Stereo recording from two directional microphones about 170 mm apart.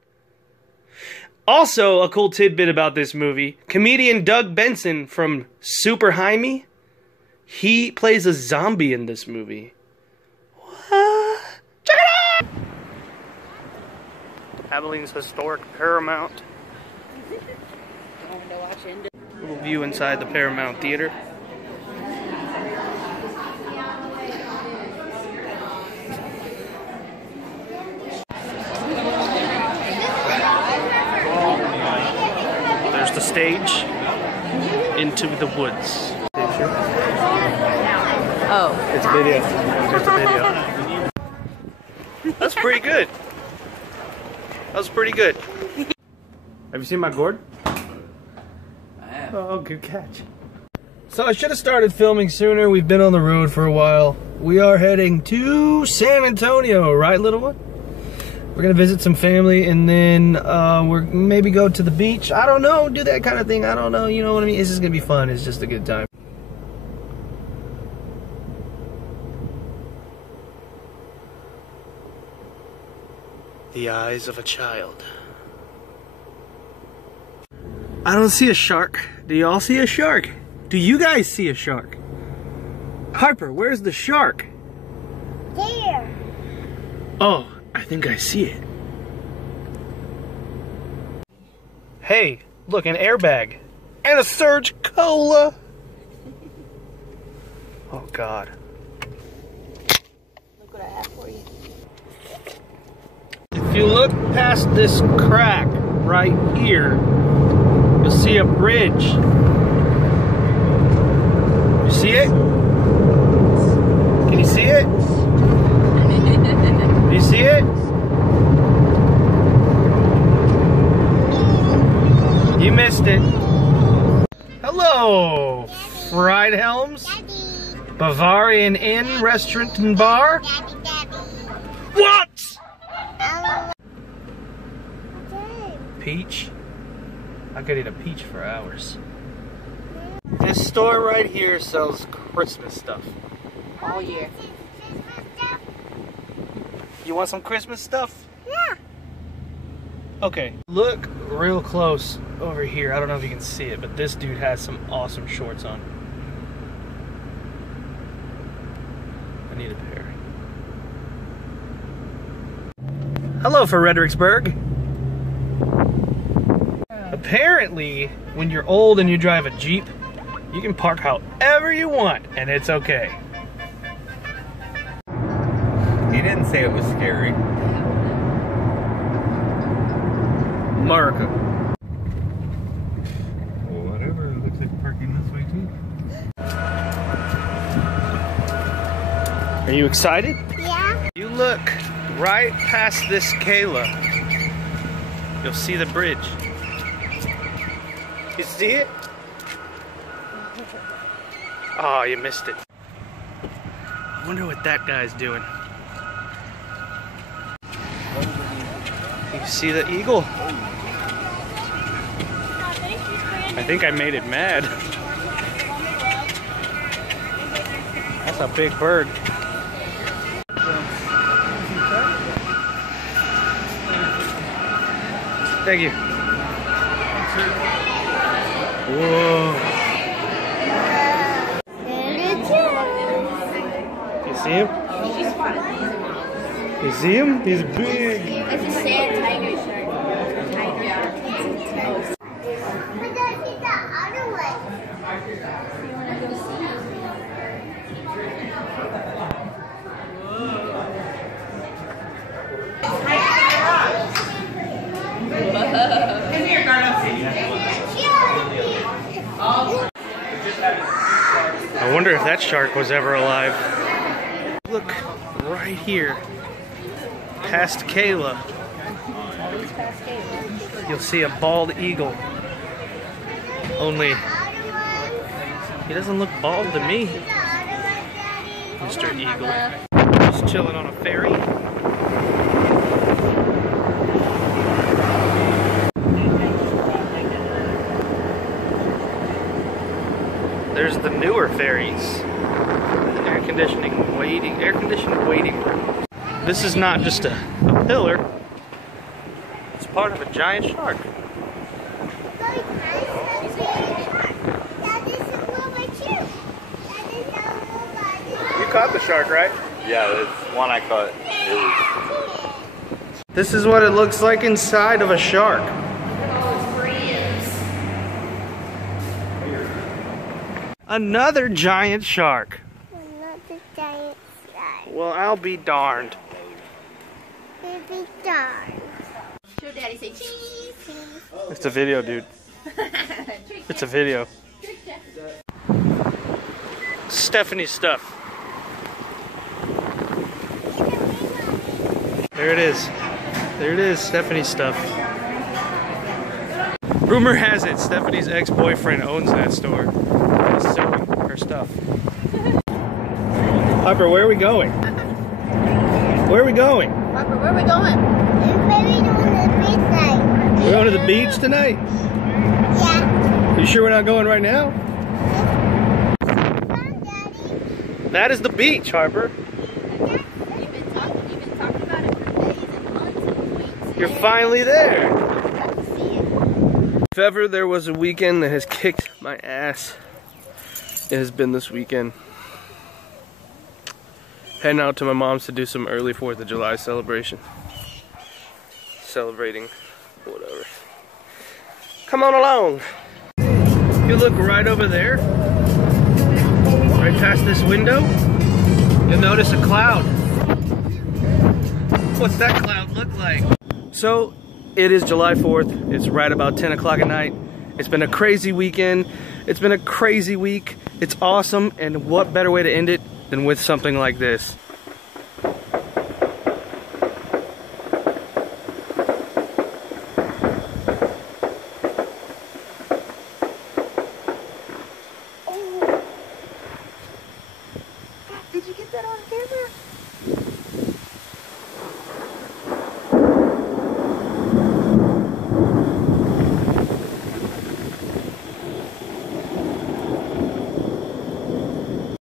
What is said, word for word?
Also, a cool tidbit about this movie, comedian Doug Benson from Super Jaime, he plays a zombie in this movie. What? Check it out! Abilene's historic Paramount. Little view inside the Paramount Theater. There's the stage. Into the woods. Oh. It's a video. It's a video. That's pretty good. That was pretty good. Have you seen my gourd? I have. Oh, good catch. So I should have started filming sooner. We've been on the road for a while. We are heading to San Antonio, right, little one? We're gonna visit some family, and then uh, we're maybe go to the beach. I don't know, do that kind of thing. I don't know, you know what I mean? It's just gonna be fun. It's just a good time. The eyes of a child. I don't see a shark. Do y'all see a shark? Do you guys see a shark? Harper, where's the shark? There. Oh, I think I see it. Hey, look, an airbag. And a Surge Cola. Oh, God. Look what I have for you. If you look past this crack right here, you'll see a bridge. You see it? Can you see it? Do you see it? You missed it. Hello, Fried Helms, Daddy. Bavarian Inn Restaurant and Bar. Daddy, Daddy. What? Peach? I could eat a peach for hours. This store right here sells Christmas stuff. All year. You want some Christmas stuff? Yeah. Okay. Look real close over here. I don't know if you can see it, but this dude has some awesome shorts on. I need a pair. Hello, Fredericksburg. Apparently, when you're old and you drive a Jeep, you can park however you want, and it's okay. He didn't say it was scary. America. Whatever, it looks like parking this way too. Are you excited? Yeah. You look right past this Kayla. You'll see the bridge. You see it? Oh, you missed it. I wonder what that guy's doing. You see the eagle? I think I made it mad. That's a big bird. Thank you. Whoa. You see him? You see him? He's big. It's a sand tiger shark. Tiger. But that's the other way. You want to go see? Come here, Gardo. I wonder if that shark was ever alive. Look, right here. Past Kayla. You'll see a bald eagle. Only, he doesn't look bald to me. Mister Eagle. Just chilling on a ferry. There's the newer ferries. Air conditioning waiting, air conditioned waiting room. This is not just a, a pillar. It's part of a giant shark. You caught the shark, right? Yeah, it's one I caught. It was... This is what it looks like inside of a shark. Another giant shark. Another giant shark. Well, I'll be darned. I'll be darned. Show Daddy say cheese. It's a video, dude. It's a video. Stephanie's stuff. There it is. There it is, Stephanie's stuff. Rumor has it, Stephanie's ex-boyfriend owns that store. He's selling her stuff. Harper, where are we going? Where are we going? Harper, where are we going? We're going to the beach tonight. Yeah. You sure we're not going right now? That is the beach, Harper. You're finally there. If ever there was a weekend that has kicked my ass, it has been this weekend. Heading out to my mom's to do some early fourth of July celebration. Celebrating whatever. Come on along. If you look right over there, right past this window, you'll notice a cloud. What's that cloud look like? So, it is July fourth. It's right about ten o'clock at night. It's been a crazy weekend. It's been a crazy week. It's awesome, and what better way to end it than with something like this? Oh. Did you get that on camera?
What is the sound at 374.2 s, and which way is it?
Speech, 15° left (ahead or behind).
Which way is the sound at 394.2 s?
15° left (ahead or behind).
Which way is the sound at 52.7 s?
20° left (ahead or behind).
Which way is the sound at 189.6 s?
35° left (ahead or behind).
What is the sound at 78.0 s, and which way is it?
Speech, 20° left (ahead or behind).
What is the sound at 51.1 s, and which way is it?
Speech, 15° left (ahead or behind).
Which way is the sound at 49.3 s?
15° right (ahead or behind).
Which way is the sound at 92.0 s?
15° left (ahead or behind).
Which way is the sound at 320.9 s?
Centre (ahead or behind).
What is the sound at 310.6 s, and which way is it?
Speech, 5° right (ahead or behind).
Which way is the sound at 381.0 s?
5° left (ahead or behind).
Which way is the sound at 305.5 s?
30° right (ahead or behind).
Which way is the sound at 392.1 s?
Centre (ahead or behind).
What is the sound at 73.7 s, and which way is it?
Speech, 45° left (ahead or behind).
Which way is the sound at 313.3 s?
5° left (ahead or behind).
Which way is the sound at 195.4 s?
Centre (ahead or behind).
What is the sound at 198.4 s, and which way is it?
Speech, 20° right (ahead or behind).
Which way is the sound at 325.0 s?
20° right (ahead or behind).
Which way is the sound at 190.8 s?
20° left (ahead or behind).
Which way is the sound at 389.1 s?
Centre (ahead or behind).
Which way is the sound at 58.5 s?
25° left (ahead or behind).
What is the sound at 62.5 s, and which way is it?
Speech, 25° left (ahead or behind).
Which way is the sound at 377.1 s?
5° left (ahead or behind).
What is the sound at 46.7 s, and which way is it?
Speech, 20° right (ahead or behind).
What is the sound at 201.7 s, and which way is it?
Speech, centre (ahead or behind).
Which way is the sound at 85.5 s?
5° right (ahead or behind).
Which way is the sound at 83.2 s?
15° left (ahead or behind).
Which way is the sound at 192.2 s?
20° left (ahead or behind).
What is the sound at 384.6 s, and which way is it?
Speech, 5° left (ahead or behind).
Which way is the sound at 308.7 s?
20° right (ahead or behind).